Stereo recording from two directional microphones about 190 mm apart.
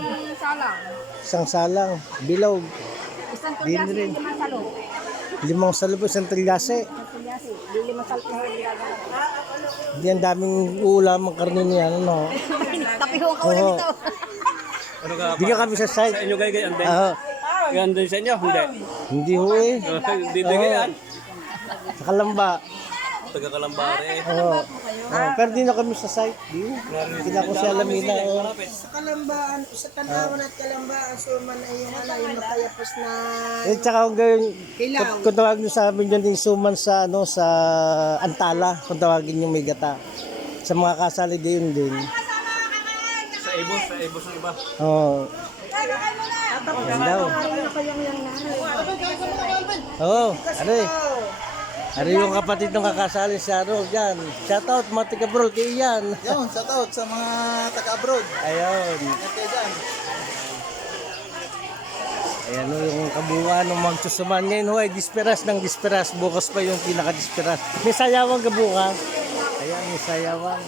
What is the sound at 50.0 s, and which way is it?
A man's voice, centre (ahead or behind).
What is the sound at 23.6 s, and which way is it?
Speech, 15° right (ahead or behind).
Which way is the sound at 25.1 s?
Centre (ahead or behind).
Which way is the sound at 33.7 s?
Centre (ahead or behind).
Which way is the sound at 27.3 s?
10° right (ahead or behind).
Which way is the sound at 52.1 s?
Centre (ahead or behind).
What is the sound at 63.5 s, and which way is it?
A man's voice, 10° right (ahead or behind).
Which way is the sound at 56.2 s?
15° left (ahead or behind).